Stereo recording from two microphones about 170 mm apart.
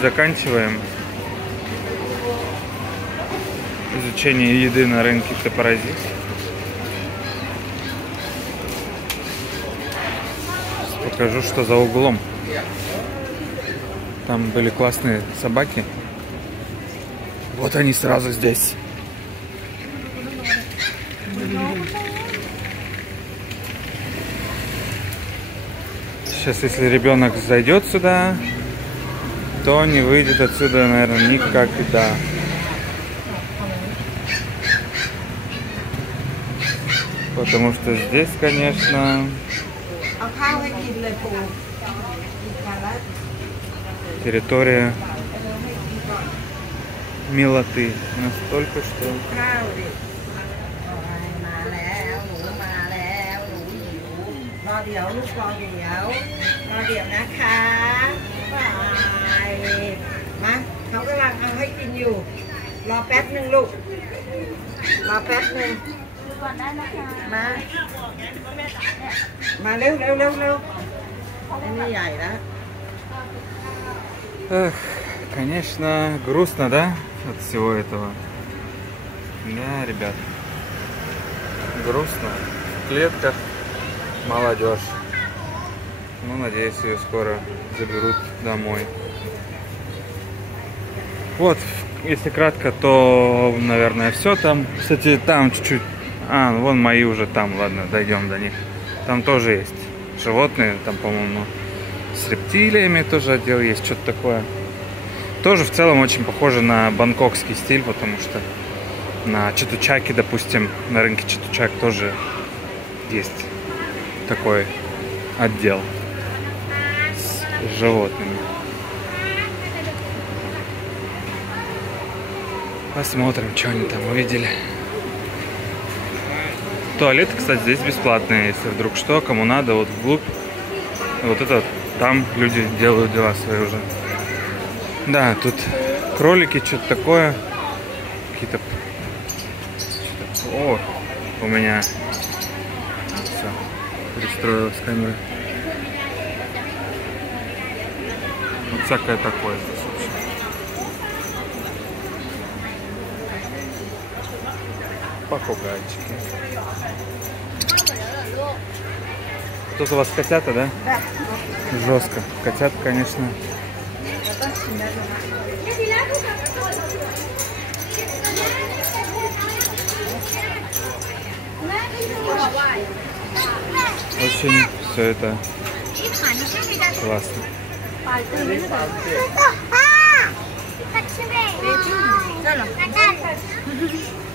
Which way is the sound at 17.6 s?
25° right (ahead or behind).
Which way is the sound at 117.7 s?
5° right (ahead or behind).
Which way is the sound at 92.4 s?
5° left (ahead or behind).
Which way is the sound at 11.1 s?
15° right (ahead or behind).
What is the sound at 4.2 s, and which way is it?
Speech, 5° right (ahead or behind).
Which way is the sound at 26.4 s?
10° right (ahead or behind).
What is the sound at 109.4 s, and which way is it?
A man's voice, 15° right (ahead or behind).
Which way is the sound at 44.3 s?
10° right (ahead or behind).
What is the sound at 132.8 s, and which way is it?
Speech, 20° right (ahead or behind).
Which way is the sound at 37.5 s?
15° right (ahead or behind).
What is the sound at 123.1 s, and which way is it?
Speech, 10° right (ahead or behind).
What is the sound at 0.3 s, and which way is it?
Speech, 15° right (ahead or behind).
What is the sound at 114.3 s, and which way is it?
A man's voice, 15° right (ahead or behind).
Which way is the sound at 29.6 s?
25° right (ahead or behind).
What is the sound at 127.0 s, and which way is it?
Speech, 10° right (ahead or behind).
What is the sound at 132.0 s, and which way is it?
Speech, 5° right (ahead or behind).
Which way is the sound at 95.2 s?
15° right (ahead or behind).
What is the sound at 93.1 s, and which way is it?
Speech, 10° left (ahead or behind).